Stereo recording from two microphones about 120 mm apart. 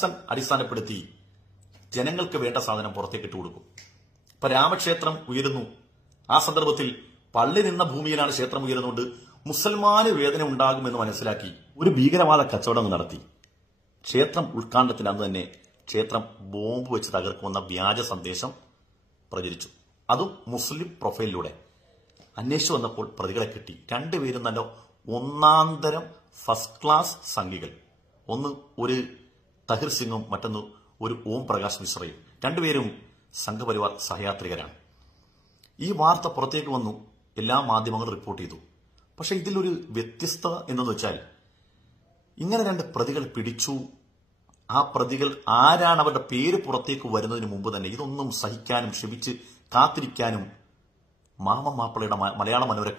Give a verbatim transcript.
അടിസ്ഥാനപ്പെടുത്തി ജനങ്ങൾക്ക് വേണ്ട സാധനം പുറത്തേക്ക് ഇട്ടു കൊടുക്കും. ഇപ്പൊ രാമക്ഷേത്രം ഉയരുന്നു, ആ സന്ദർഭത്തിൽ പള്ളി നിന്ന ഭൂമിയിലാണ് ക്ഷേത്രം ഉയരുന്നുകൊണ്ട് മുസൽമാന് വേദന ഉണ്ടാകുമെന്ന് മനസ്സിലാക്കി ഒരു ഭീകരവാദ കച്ചവടം നടത്തി. ക്ഷേത്രം ഉദ്ഘാടനത്തിന് അന്ന് തന്നെ ക്ഷേത്രം ബോംബ് വെച്ച് തകർക്കുമെന്ന വ്യാജ സന്ദേശം പ്രചരിച്ചു. അതും മുസ്ലിം പ്രൊഫൈലിലൂടെ. അന്വേഷിച്ചു വന്നപ്പോൾ പ്രതികളെ കിട്ടി. രണ്ടുപേരും നല്ല ഒന്നാന്തരം ഫസ്റ്റ് ക്ലാസ് സംഘികൾ. ഒന്ന് ഒരു തഹിർ സിംഗും മറ്റൊന്ന് ഒരു ഓം പ്രകാശ് മിശ്രയും. രണ്ടുപേരും സംഘപരിവാർ സഹയാത്രികരാണ്. ഈ വാർത്ത പുറത്തേക്ക് വന്നു, എല്ലാ മാധ്യമങ്ങളും റിപ്പോർട്ട് ചെയ്തു. പക്ഷെ ഇതിലൊരു വ്യത്യസ്തത എന്തെന്ന് വെച്ചാൽ, ഇങ്ങനെ രണ്ട് പ്രതികൾ പിടിച്ചു. ആ പ്രതികൾ ആരാണ്, അവരുടെ പേര് പുറത്തേക്ക് വരുന്നതിന് മുമ്പ് തന്നെ ഇതൊന്നും സഹിക്കാനും ക്ഷമിച്ച് കാത്തിരിക്കാനും മാമ മാപ്പിളയുടെ മലയാള മനോരമ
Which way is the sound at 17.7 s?
25° left (ahead or behind).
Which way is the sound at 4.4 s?
20° left (ahead or behind).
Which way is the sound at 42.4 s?
25° left (ahead or behind).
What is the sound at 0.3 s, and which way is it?
A man's voice, 15° left (ahead or behind).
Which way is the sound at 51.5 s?
20° left (ahead or behind).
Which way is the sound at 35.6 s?
25° left (ahead or behind).